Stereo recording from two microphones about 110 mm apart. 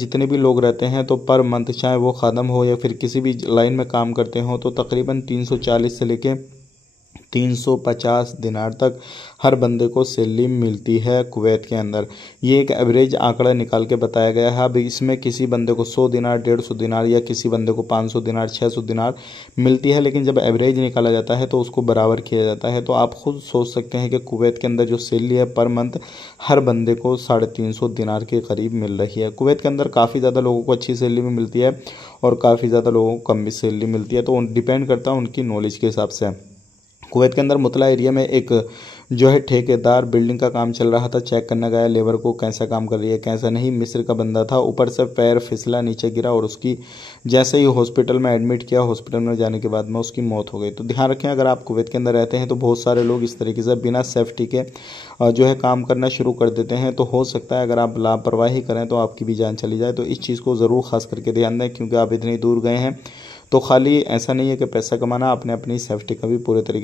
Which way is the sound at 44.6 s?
40° left (ahead or behind).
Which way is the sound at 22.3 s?
40° left (ahead or behind).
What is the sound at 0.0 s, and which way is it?
A man's voice, 40° left (ahead or behind).